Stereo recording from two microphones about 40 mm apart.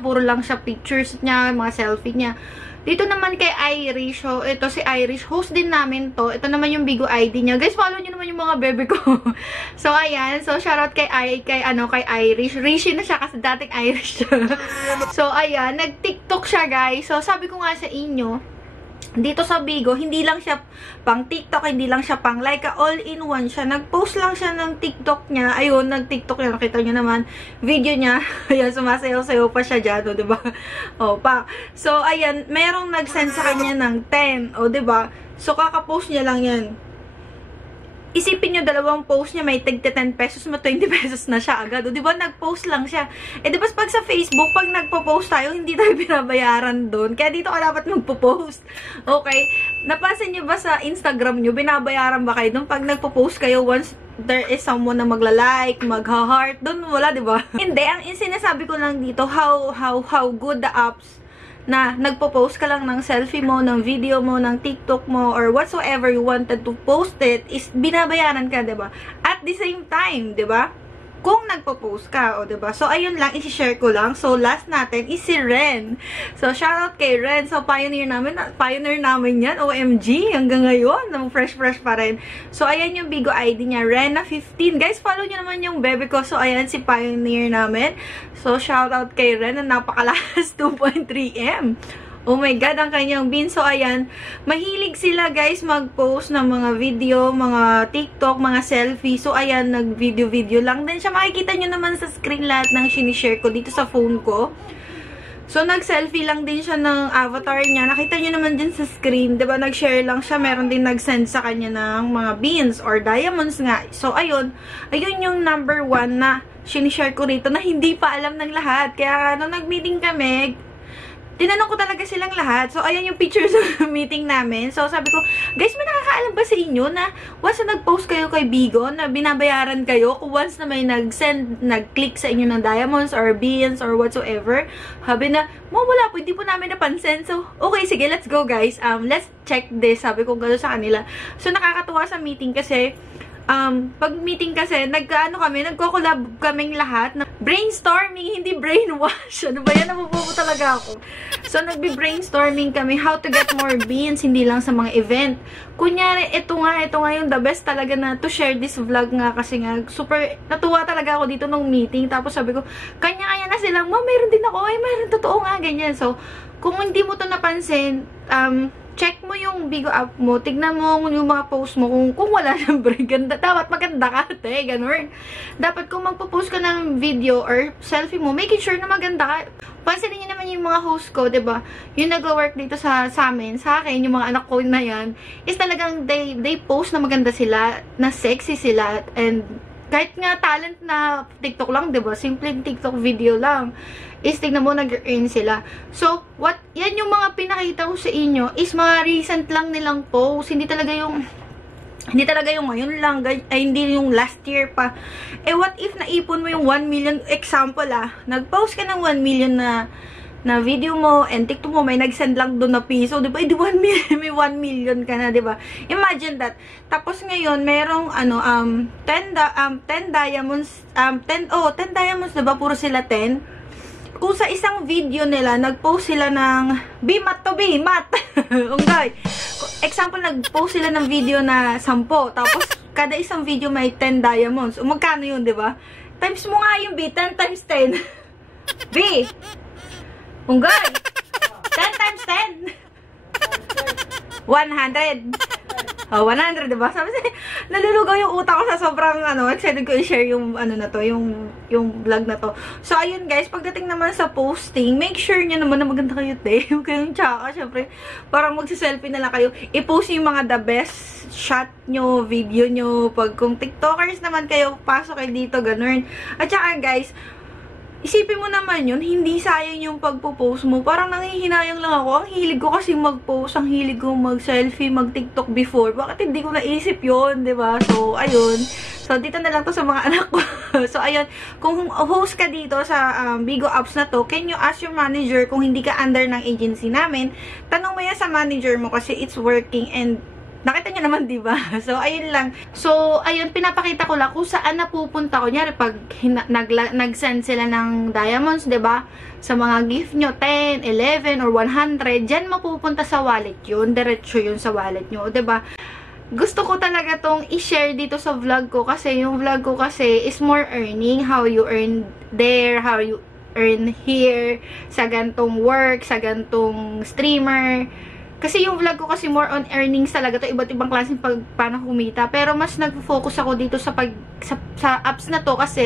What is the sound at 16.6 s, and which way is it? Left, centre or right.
A woman's voice, centre.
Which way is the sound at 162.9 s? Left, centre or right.
Centre.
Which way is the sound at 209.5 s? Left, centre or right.
Centre.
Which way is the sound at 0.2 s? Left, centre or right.
Centre.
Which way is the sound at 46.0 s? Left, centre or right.
Centre.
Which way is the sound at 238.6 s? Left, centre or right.
Centre.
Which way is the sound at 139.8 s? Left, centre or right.
Centre.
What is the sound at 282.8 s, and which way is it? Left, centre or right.
A woman's voice, centre.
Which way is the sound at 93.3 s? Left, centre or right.
Centre.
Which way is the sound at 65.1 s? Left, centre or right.
Centre.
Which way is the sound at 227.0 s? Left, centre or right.
Left.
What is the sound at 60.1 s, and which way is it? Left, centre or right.
Speech, centre.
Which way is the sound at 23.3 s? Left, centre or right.
Centre.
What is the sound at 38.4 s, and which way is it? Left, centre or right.
A woman's voice, centre.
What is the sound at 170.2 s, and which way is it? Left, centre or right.
A woman's voice, centre.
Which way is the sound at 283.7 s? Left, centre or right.
Left.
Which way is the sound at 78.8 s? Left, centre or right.
Centre.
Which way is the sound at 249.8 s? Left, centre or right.
Centre.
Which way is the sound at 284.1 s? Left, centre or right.
Centre.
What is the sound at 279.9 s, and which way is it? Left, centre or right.
A woman's voice, centre.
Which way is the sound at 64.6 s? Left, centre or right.
Left.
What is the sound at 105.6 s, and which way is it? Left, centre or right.
A woman's voice, centre.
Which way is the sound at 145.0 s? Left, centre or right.
Centre.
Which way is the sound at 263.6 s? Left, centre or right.
Centre.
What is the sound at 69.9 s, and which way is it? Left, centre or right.
A woman's voice, centre.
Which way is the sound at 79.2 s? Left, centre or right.
Centre.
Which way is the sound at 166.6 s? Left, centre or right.
Centre.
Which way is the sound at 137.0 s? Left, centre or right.
Centre.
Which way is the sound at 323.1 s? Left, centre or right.
Centre.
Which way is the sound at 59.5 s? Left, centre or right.
Left.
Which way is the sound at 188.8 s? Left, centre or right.
Centre.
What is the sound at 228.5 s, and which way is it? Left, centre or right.
A man's voice, centre.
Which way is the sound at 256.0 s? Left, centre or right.
Centre.